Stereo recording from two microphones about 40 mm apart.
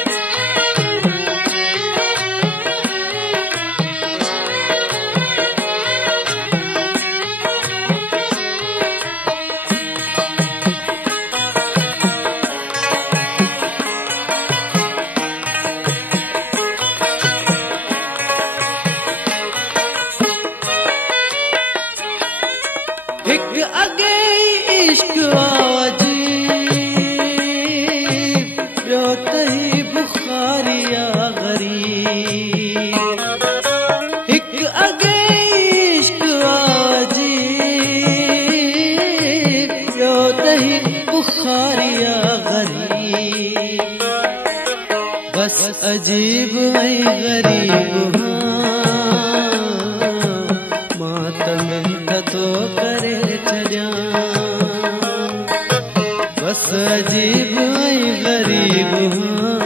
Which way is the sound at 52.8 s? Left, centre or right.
Right.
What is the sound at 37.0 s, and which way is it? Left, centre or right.
Music, right.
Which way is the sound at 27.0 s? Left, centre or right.
Right.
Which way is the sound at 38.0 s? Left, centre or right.
Right.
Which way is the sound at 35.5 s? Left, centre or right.
Right.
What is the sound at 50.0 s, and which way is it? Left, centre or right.
Music, right.